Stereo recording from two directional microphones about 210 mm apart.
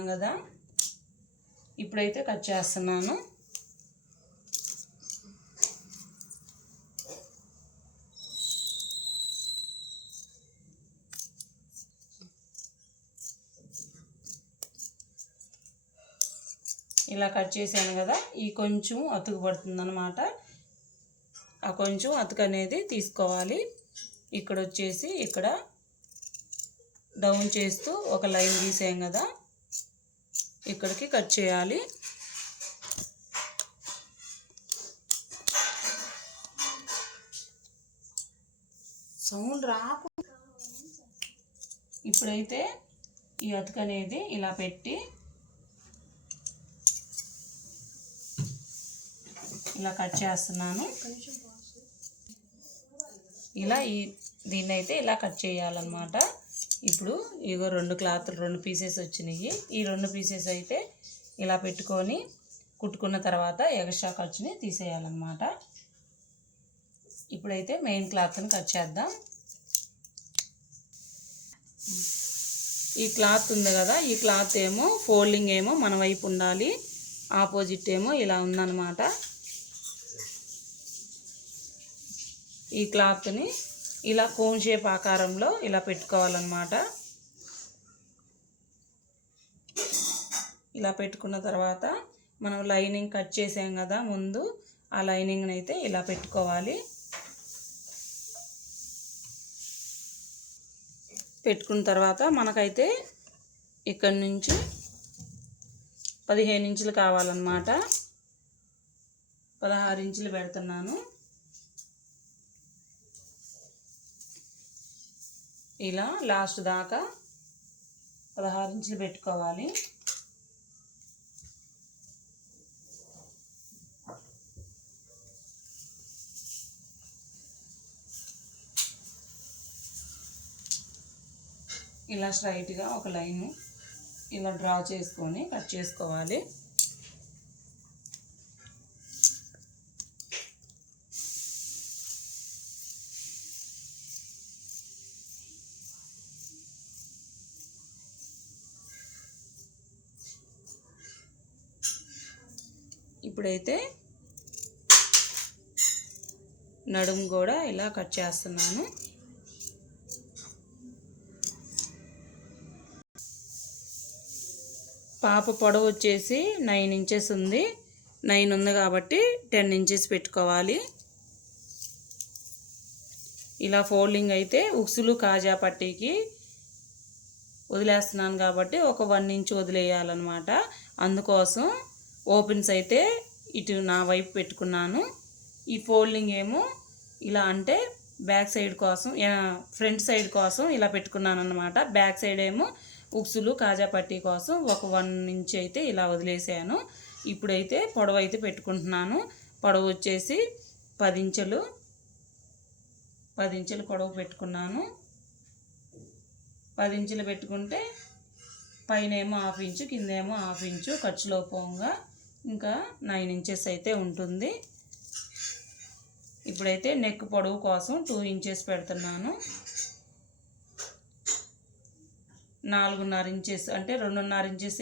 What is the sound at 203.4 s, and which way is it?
Speech, 55° left (ahead or behind).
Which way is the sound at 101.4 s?
50° left (ahead or behind).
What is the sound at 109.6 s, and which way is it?
A woman's voice, 55° left (ahead or behind).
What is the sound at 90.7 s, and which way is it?
A woman's voice, 50° left (ahead or behind).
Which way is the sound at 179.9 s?
55° left (ahead or behind).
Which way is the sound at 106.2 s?
55° left (ahead or behind).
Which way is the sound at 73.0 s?
50° left (ahead or behind).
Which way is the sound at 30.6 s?
50° left (ahead or behind).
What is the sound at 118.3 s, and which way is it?
Speech, 45° left (ahead or behind).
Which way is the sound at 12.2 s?
10° right (ahead or behind).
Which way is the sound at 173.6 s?
55° left (ahead or behind).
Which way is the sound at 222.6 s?
55° left (ahead or behind).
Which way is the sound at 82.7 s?
45° left (ahead or behind).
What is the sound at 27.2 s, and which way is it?
Speech, 50° left (ahead or behind).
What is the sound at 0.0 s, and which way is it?
Speech, 45° left (ahead or behind).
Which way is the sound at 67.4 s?
45° left (ahead or behind).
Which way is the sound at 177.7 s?
55° left (ahead or behind).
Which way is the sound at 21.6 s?
50° left (ahead or behind).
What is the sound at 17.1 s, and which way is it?
Speech, 50° left (ahead or behind).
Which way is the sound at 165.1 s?
55° left (ahead or behind).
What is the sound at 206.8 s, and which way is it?
A woman's voice, 50° left (ahead or behind).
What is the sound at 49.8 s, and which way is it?
Speech, 40° left (ahead or behind).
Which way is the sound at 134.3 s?
45° left (ahead or behind).